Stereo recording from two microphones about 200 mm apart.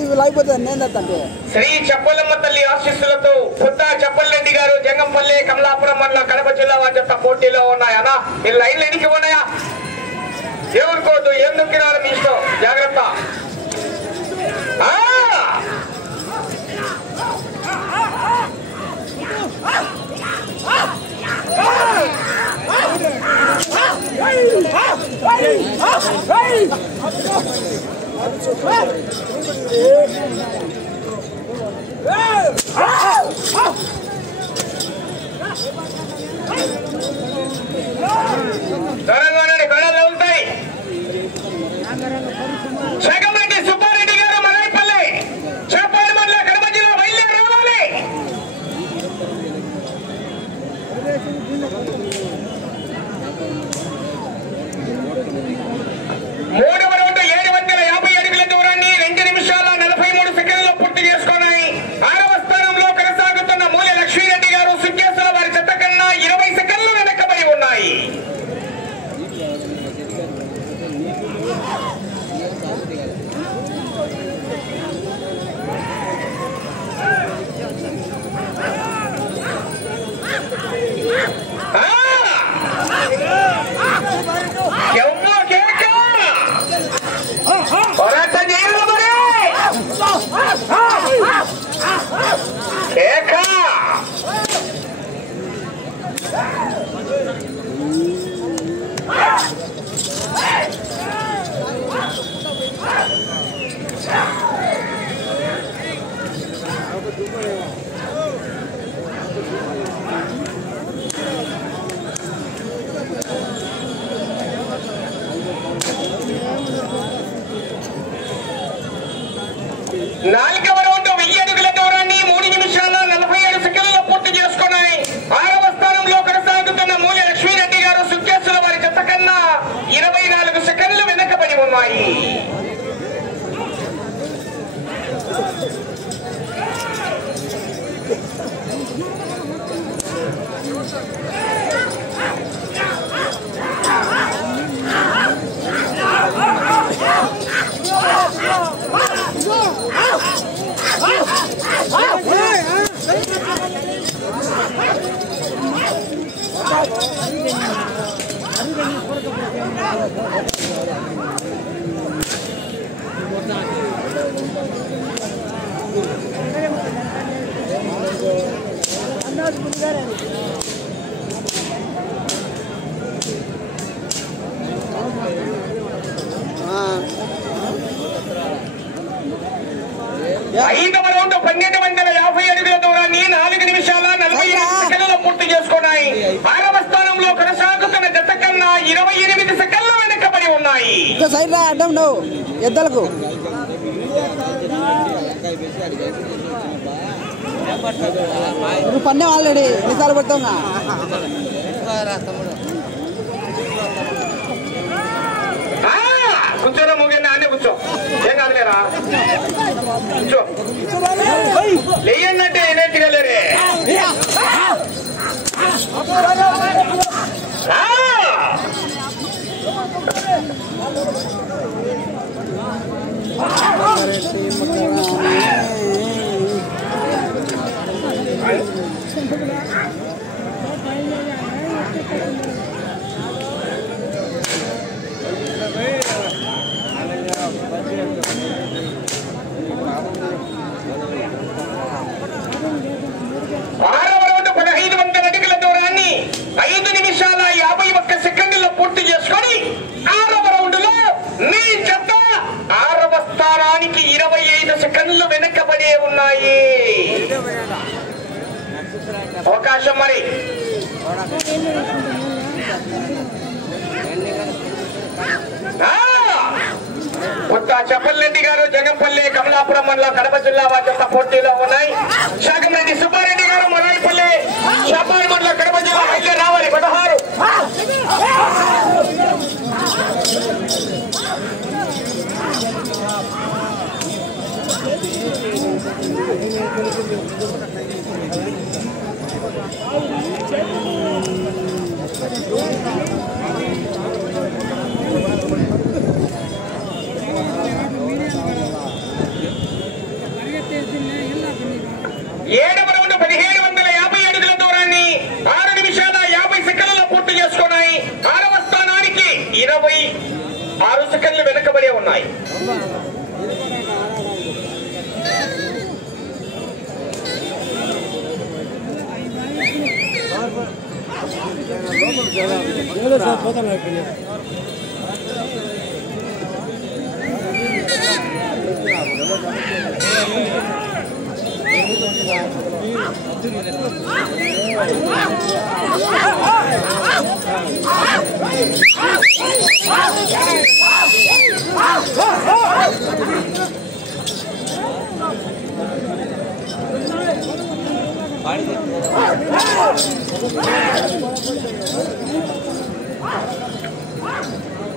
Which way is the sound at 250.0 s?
55° right (ahead or behind).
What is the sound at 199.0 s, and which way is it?
A man's voice, 25° right (ahead or behind).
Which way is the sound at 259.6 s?
55° right (ahead or behind).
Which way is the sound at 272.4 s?
50° right (ahead or behind).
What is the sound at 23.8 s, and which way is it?
Bow-wow, 25° left (ahead or behind).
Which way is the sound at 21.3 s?
5° left (ahead or behind).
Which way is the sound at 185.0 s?
60° left (ahead or behind).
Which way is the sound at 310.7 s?
60° left (ahead or behind).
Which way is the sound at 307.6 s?
60° left (ahead or behind).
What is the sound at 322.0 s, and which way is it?
A man's voice, 60° left (ahead or behind).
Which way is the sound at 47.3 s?
60° left (ahead or behind).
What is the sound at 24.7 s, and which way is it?
Dog, 35° left (ahead or behind).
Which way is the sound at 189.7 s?
60° left (ahead or behind).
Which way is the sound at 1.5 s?
55° right (ahead or behind).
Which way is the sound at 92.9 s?
45° right (ahead or behind).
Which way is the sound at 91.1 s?
10° right (ahead or behind).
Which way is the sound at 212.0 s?
50° left (ahead or behind).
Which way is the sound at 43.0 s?
60° left (ahead or behind).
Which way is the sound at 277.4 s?
15° right (ahead or behind).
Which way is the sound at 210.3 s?
55° left (ahead or behind).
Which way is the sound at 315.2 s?
60° left (ahead or behind).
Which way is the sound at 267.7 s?
55° right (ahead or behind).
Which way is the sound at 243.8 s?
55° right (ahead or behind).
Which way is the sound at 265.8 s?
55° right (ahead or behind).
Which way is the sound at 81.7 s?
60° left (ahead or behind).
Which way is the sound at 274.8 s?
30° right (ahead or behind).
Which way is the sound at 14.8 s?
55° right (ahead or behind).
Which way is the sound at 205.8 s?
60° left (ahead or behind).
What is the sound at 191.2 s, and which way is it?
A man's voice, 25° right (ahead or behind).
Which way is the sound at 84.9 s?
55° left (ahead or behind).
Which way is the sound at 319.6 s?
60° left (ahead or behind).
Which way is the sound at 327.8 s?
60° left (ahead or behind).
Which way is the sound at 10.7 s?
55° right (ahead or behind).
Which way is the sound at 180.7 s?
60° left (ahead or behind).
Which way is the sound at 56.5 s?
60° left (ahead or behind).